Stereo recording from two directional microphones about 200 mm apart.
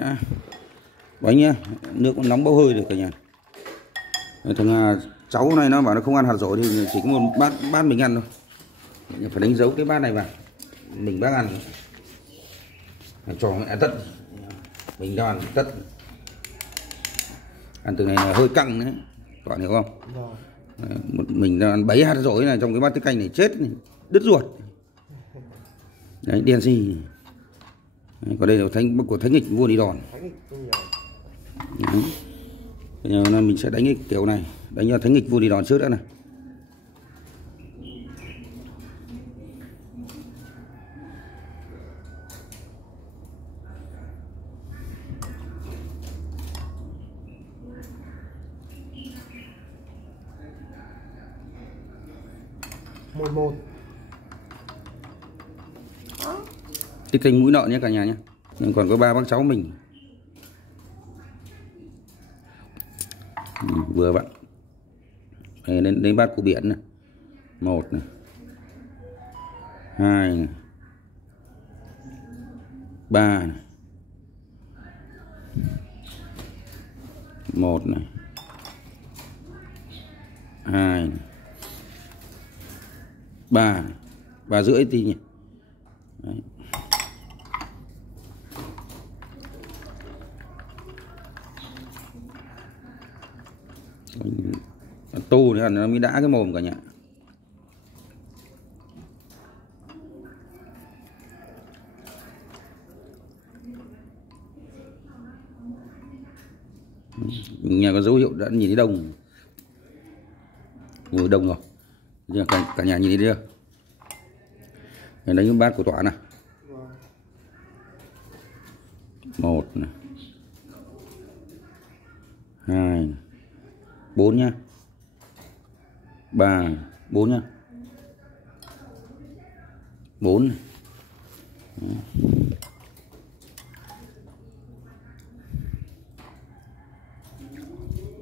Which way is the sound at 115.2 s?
45° left (ahead or behind).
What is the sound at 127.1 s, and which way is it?
Speech, 25° left (ahead or behind).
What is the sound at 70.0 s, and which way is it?
Speech, 40° left (ahead or behind).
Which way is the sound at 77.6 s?
40° left (ahead or behind).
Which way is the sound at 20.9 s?
50° left (ahead or behind).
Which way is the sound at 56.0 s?
35° right (ahead or behind).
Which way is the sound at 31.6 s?
15° left (ahead or behind).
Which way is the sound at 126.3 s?
45° left (ahead or behind).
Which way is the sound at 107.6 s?
50° left (ahead or behind).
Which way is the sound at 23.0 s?
50° left (ahead or behind).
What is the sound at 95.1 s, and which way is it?
Speech, 55° left (ahead or behind).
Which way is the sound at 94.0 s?
55° left (ahead or behind).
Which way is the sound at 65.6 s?
50° left (ahead or behind).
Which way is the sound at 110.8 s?
60° left (ahead or behind).